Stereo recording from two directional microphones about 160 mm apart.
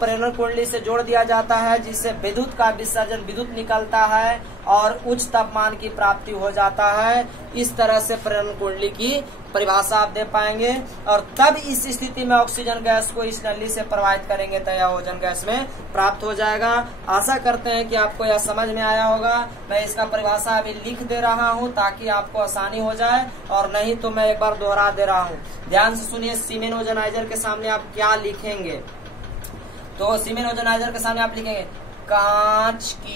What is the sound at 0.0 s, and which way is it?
A woman's voice, 15° right (ahead or behind).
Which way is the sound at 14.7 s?
25° right (ahead or behind).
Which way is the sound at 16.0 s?
Centre (ahead or behind).